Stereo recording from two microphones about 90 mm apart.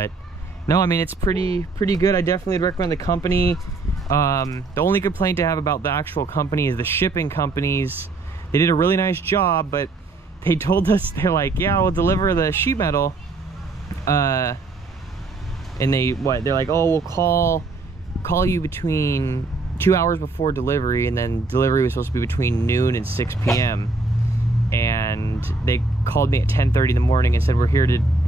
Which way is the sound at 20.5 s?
30° left (ahead or behind).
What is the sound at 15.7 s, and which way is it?
Speech, 35° left (ahead or behind).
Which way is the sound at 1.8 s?
40° left (ahead or behind).